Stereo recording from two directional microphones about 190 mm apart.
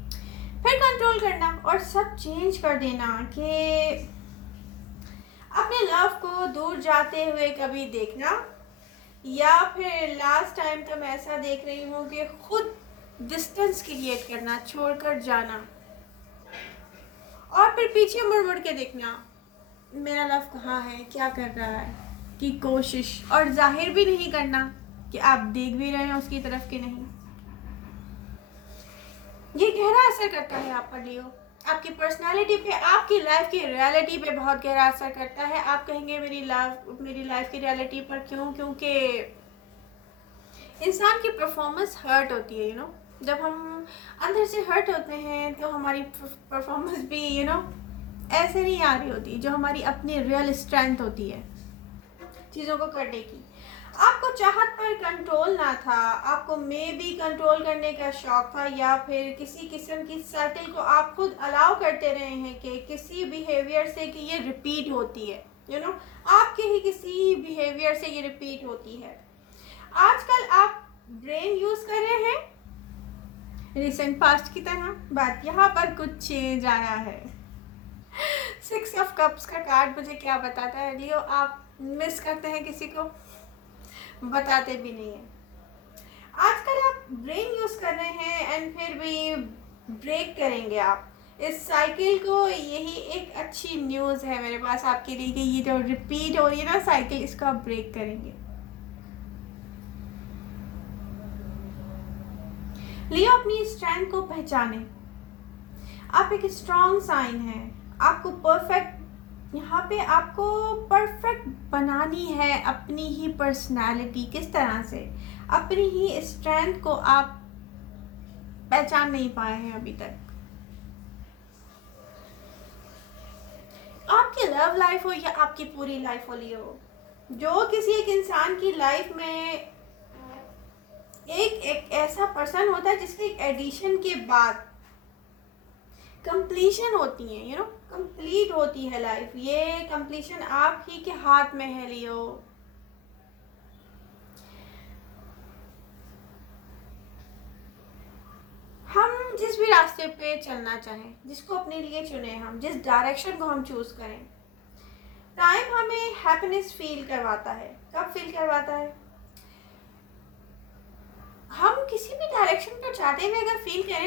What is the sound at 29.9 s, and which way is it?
A woman's voice, 35° left (ahead or behind).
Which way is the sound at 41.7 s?
35° left (ahead or behind).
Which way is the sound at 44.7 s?
35° left (ahead or behind).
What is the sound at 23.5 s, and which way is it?
A woman's voice, 40° left (ahead or behind).